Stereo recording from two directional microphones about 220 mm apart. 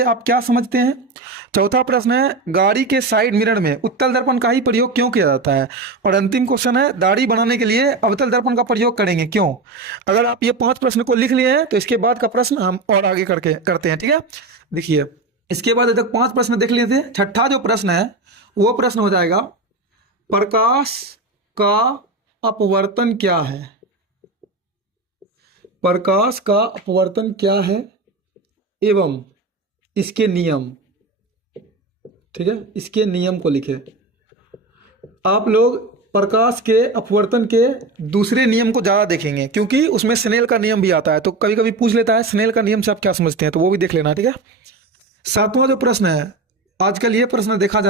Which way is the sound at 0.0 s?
45° right (ahead or behind).